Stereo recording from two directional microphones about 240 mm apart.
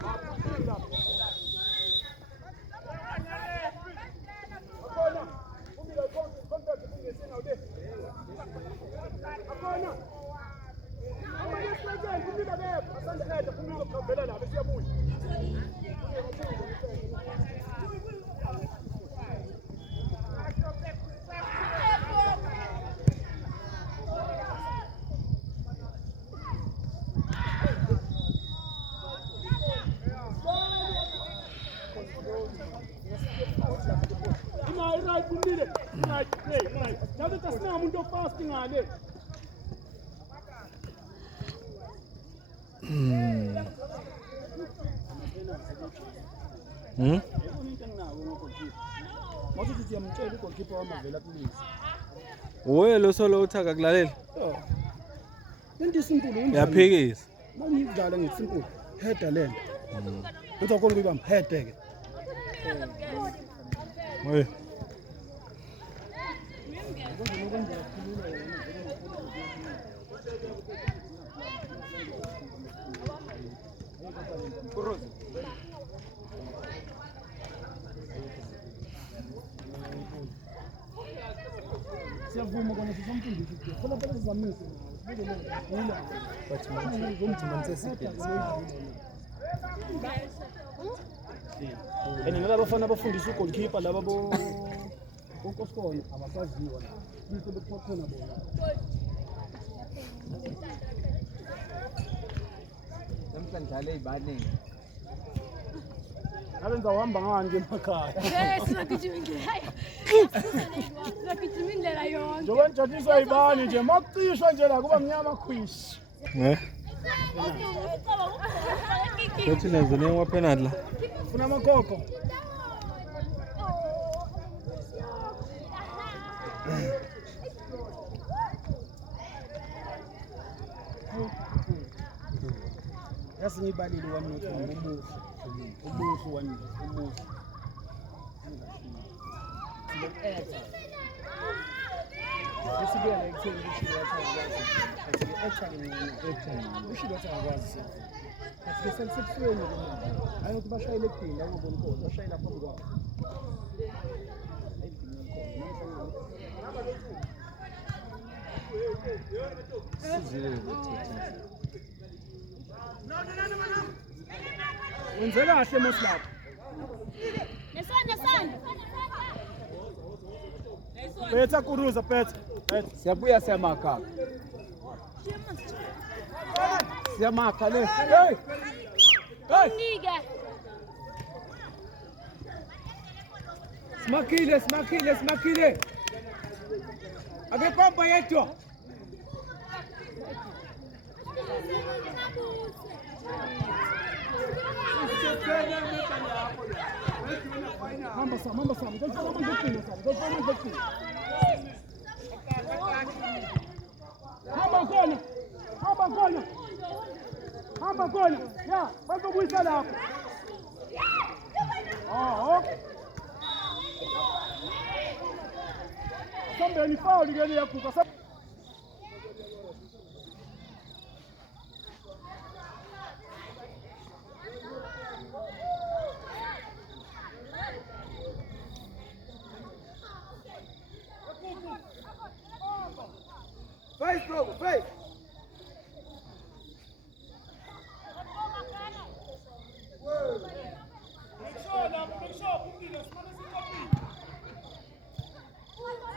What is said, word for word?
Hmm? Oye lo solo uthaka kulalela. Lento simple yaphikisa. Mangidlala ngesimple header lento. Uthi akona ukubamba header ke. Oye. Siyavuma kona sizomfundisa ukuthi khona phela sizamisa ngila bathi manje ngomthimanise sikele ene ngaba bafana abafundisa ugoalkeeper laba bo unkosikono abasaziwa la into bekhokhona bona namhlanje ezibaneni abenza uhamba ngani emakhaya eh sinagijimile sinagijimile la yonke njoba njadisa ibani nje makucishwa nje la kuba mnyama khwishi eh Kothi nezone wa penalty la funa amakhokho Yasi ngibalile one minute ngomuhle umuhle one minute umuhle Sibiyela ekutheni ukuthi wathakazi asibe extra ngeextra ushilo wathakazi asibe sensibuyeni ngoba ayokuthi bashayile ekudini ngoba inkolo bashayila phambi kwabo Wenze kahle moslapha Nesana nesana Betha kuruza betha betha siyabuya siyamakha Siyamakha le hey Nige Smakile smakile smakile Ake kompa yetu Mamba sa, mamba sa, don't go on the thing, don't go on the thing. Hamba kona, hamba kona, hamba kona, yeah, bado kuisa la hapo. Ah, Sombe ni foul gani ya kuka. Face, bro, face. Make sure, make sure,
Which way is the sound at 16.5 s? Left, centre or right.
Right.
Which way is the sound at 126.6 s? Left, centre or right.
Right.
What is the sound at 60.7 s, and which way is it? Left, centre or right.
Speech, right.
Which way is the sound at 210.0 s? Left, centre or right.
Centre.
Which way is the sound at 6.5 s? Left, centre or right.
Centre.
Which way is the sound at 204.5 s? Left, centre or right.
Right.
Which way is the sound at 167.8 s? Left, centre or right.
Right.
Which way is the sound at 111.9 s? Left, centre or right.
Centre.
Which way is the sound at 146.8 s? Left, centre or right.
Right.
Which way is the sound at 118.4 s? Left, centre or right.
Centre.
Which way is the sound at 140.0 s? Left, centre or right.
Right.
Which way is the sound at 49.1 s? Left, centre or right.
Right.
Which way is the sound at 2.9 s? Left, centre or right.
Centre.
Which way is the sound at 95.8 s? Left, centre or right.
Right.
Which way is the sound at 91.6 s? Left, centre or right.
Right.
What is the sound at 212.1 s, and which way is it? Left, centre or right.
Speech, centre.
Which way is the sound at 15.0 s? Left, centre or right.
Right.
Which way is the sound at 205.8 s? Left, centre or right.
Centre.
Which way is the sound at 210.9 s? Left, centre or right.
Centre.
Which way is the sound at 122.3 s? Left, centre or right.
Centre.